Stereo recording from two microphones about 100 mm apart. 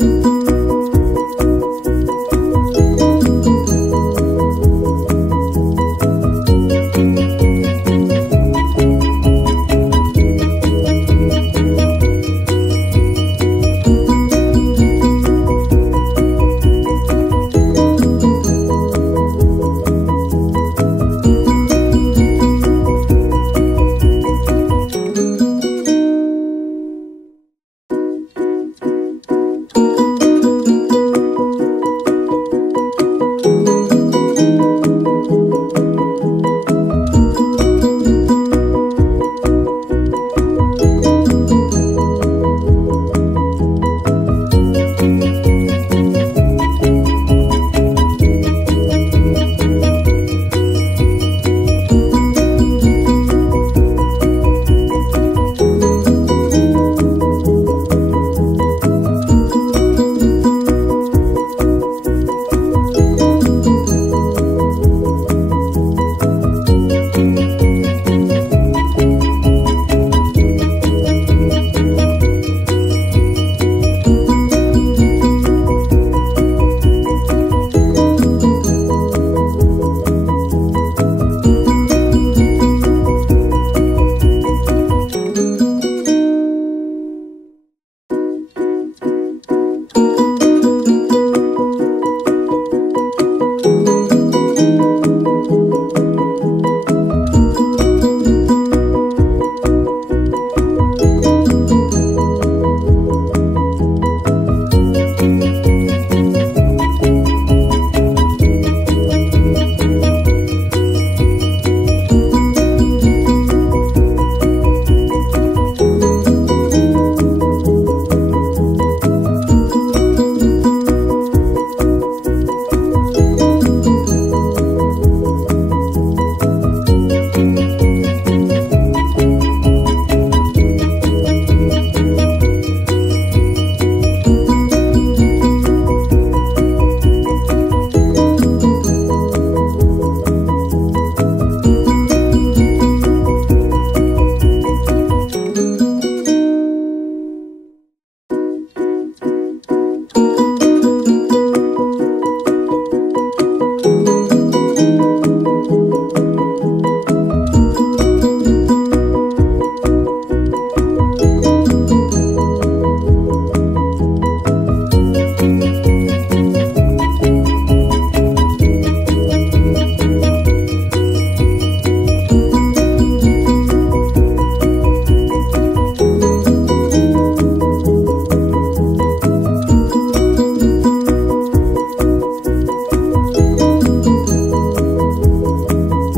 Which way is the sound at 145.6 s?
5° left (ahead or behind).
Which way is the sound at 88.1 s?
15° right (ahead or behind).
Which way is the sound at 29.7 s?
5° left (ahead or behind).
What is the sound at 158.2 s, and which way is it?
Music, 5° left (ahead or behind).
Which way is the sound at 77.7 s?
Centre (ahead or behind).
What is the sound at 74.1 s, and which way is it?
Music, centre (ahead or behind).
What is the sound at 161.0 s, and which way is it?
Music, centre (ahead or behind).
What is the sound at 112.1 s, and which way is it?
Music, 5° left (ahead or behind).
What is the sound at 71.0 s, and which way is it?
Music, 5° right (ahead or behind).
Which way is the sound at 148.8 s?
20° right (ahead or behind).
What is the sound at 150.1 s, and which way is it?
Music, 5° left (ahead or behind).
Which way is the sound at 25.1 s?
5° left (ahead or behind).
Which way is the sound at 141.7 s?
Centre (ahead or behind).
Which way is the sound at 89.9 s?
5° left (ahead or behind).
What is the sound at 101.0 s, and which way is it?
Music, centre (ahead or behind).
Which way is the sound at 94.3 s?
Centre (ahead or behind).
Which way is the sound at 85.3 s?
5° left (ahead or behind).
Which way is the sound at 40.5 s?
Centre (ahead or behind).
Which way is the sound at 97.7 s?
5° left (ahead or behind).